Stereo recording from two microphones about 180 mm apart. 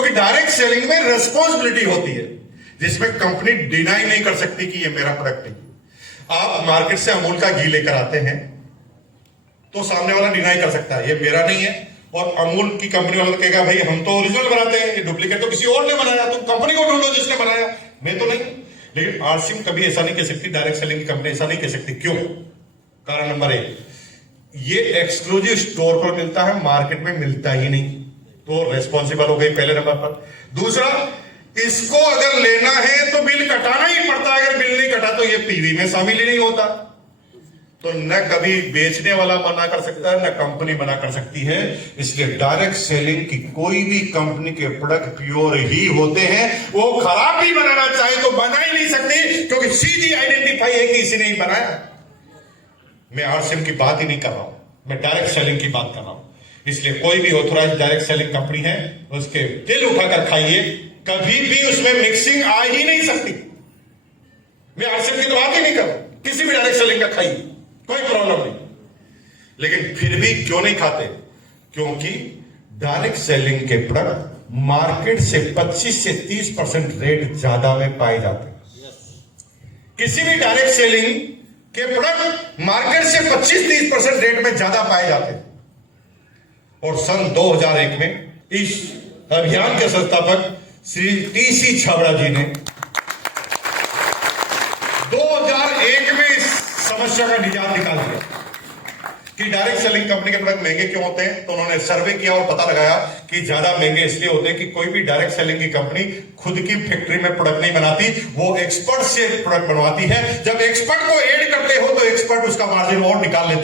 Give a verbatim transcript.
Direct selling में responsibility होती है, जिसमें कंपनी डिनाई नहीं कर सकती कि ये मेरा प्रोडक्ट है। आप मार्केट से अमूल का घी लेकर आते हैं तो सामने वाला डिनाई कर सकता है ये मेरा नहीं है, और अमूल की कंपनी वाला कहेगा भाई हम तो ओरिजिनल बनाते हैं, ये डुप्लीकेट तो किसी और ने बनाया, तो कंपनी को ढूंढो जिसने बनाया, मैं तो नहीं। लेकिन आरसीएम कभी ऐसा नहीं कह सकती, डायरेक्ट सेलिंग की कंपनी ऐसा नहीं कह सकती। क्यों? कारण नंबर एक, ये एक्सक्लूसिव स्टोर पर मिलता है, मार्केट में मिलता ही नहीं, तो रेस्पॉन्सिबल हो गई पहले नंबर पर। दूसरा, इसको अगर लेना है तो बिल कटाना ही पड़ता है, अगर बिल नहीं कटा तो ये पीवी में शामिल ही नहीं होता। तो न कभी बेचने वाला मना कर सकता है, न कंपनी मना कर सकती है। इसलिए डायरेक्ट सेलिंग की कोई भी कंपनी के प्रोडक्ट प्योर ही होते हैं, वो खराब भी बनाना चाहे तो बना ही नहीं सकती, क्योंकि सीधी आइडेंटिफाई है कि इसी ने ही बनाया। मैं आरसीएम की बात ही नहीं कर रहा हूं, मैं डायरेक्ट सेलिंग की बात कर रहा हूं। इसलिए कोई भी ऑथोराइज्ड डायरेक्ट सेलिंग कंपनी है, उसके दिल उठाकर खाइए, कभी भी उसमें मिक्सिंग आ ही नहीं सकती। मैं आरसीएम की तो बात ही नहीं कर रहा, किसी भी डायरेक्ट सेलिंग का खाइए, कोई प्रॉब्लम नहीं। लेकिन फिर भी क्यों नहीं खाते? क्योंकि डायरेक्ट सेलिंग के प्रोडक्ट मार्केट से पच्चीस से तीस परसेंट रेट ज्यादा में पाए जाते हैं। किसी भी डायरेक्ट सेलिंग के प्रोडक्ट मार्केट से पच्चीस तीस परसेंट रेट में ज्यादा पाए जाते हैं। और सन दो हज़ार एक में इस अभियान के संस्थापक श्री टीसी छाबड़ा जी ने दो हज़ार एक में इस समस्या का निजात निकाल दिया कि डायरेक्ट सेलिंग कंपनी के प्रोडक्ट महंगे क्यों होते हैं। तो उन्होंने सर्वे किया और पता लगाया कि ज्यादा महंगे इसलिए होते हैं कि कोई भी डायरेक्ट सेलिंग की कंपनी खुद की फैक्ट्री में प्रोडक्ट नहीं बनाती, वो एक्सपर्ट से प्रोडक्ट बनवाती है। जब एक्सपर्ट को एड करते हो तो एक्सपर्ट उसका मार्जिन और निकाल लेता है।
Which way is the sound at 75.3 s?
60° left (ahead or behind).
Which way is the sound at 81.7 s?
70° left (ahead or behind).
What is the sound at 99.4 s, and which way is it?
A man's voice, 65° left (ahead or behind).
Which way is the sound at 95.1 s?
65° left (ahead or behind).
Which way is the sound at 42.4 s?
25° left (ahead or behind).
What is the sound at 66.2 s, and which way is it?
A man's voice, 60° left (ahead or behind).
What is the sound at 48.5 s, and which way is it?
A man's voice, 45° left (ahead or behind).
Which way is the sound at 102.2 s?
65° left (ahead or behind).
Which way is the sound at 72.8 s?
55° left (ahead or behind).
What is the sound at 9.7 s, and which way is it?
A man's voice, 65° left (ahead or behind).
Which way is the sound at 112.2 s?
65° left (ahead or behind).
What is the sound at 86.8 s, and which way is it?
A man's voice, 65° left (ahead or behind).